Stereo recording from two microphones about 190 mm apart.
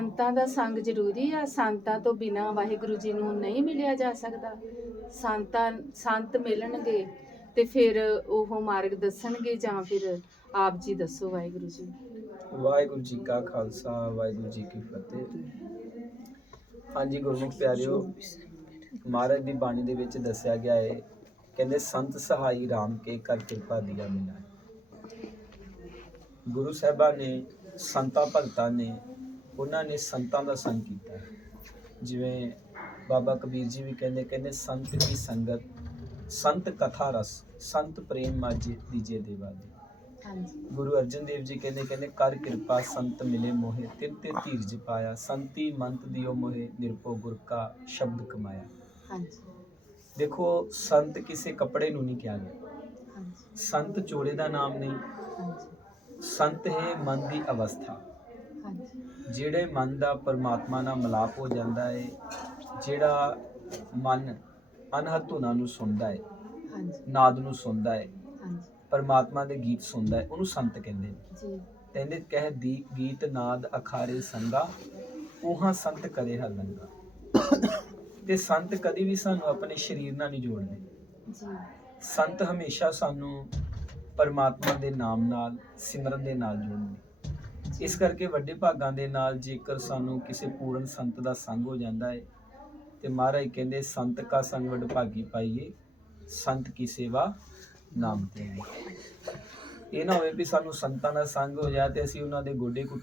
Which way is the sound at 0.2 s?
Centre (ahead or behind).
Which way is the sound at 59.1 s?
5° right (ahead or behind).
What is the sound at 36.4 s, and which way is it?
Speech, 15° right (ahead or behind).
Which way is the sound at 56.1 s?
10° right (ahead or behind).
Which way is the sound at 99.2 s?
25° right (ahead or behind).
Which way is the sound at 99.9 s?
10° right (ahead or behind).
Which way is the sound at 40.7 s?
15° right (ahead or behind).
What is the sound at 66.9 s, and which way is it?
Speech, 10° right (ahead or behind).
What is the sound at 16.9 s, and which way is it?
A man's voice, 15° right (ahead or behind).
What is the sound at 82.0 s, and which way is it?
Speech, 10° right (ahead or behind).